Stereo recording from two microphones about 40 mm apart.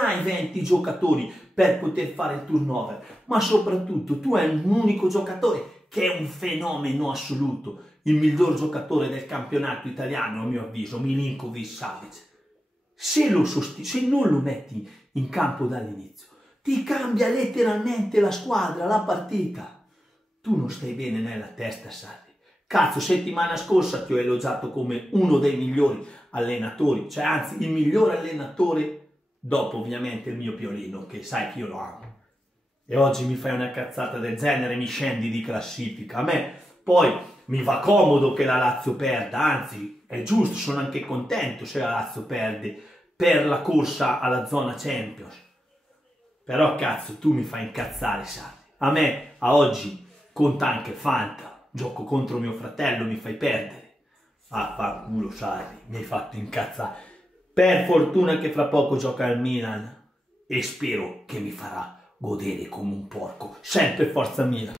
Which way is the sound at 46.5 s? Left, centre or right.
Centre.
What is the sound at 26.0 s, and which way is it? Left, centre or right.
Speech, left.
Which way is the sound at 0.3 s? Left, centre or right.
Centre.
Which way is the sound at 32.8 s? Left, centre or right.
Centre.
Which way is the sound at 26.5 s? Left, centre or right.
Centre.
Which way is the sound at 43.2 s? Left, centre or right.
Centre.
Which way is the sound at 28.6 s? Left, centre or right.
Centre.